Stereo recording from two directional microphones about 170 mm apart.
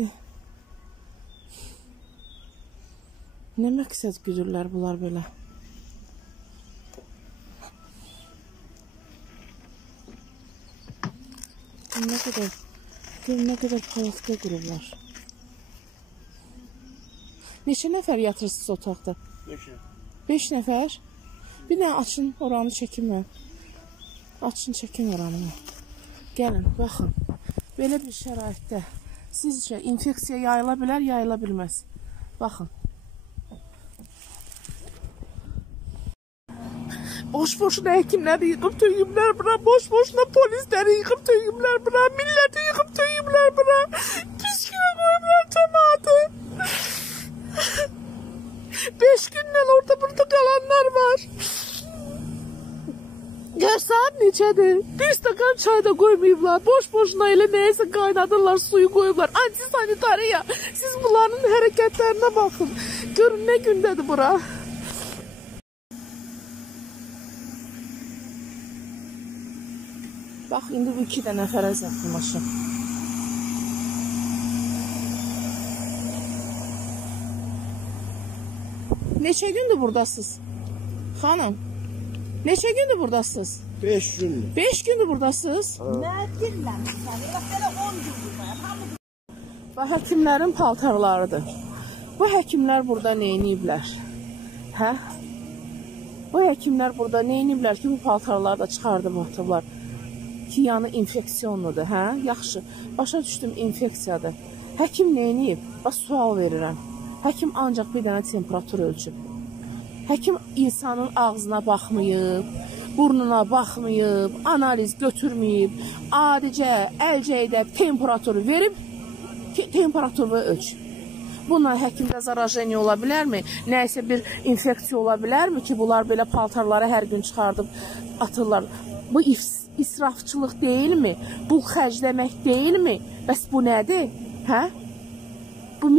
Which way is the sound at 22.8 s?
40° right (ahead or behind).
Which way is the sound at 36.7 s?
Centre (ahead or behind).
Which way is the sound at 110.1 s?
30° right (ahead or behind).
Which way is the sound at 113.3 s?
30° right (ahead or behind).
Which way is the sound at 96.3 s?
30° right (ahead or behind).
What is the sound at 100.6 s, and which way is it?
A woman's voice, 30° right (ahead or behind).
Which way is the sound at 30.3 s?
10° right (ahead or behind).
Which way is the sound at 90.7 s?
25° right (ahead or behind).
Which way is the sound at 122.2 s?
5° right (ahead or behind).